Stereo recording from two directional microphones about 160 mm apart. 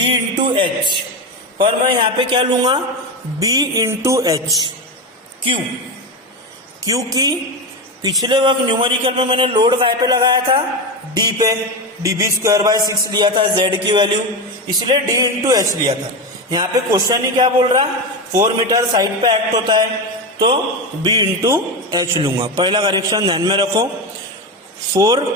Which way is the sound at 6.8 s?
20° right (ahead or behind).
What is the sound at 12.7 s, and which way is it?
Speech, 25° right (ahead or behind).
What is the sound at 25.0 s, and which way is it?
Speech, 25° right (ahead or behind).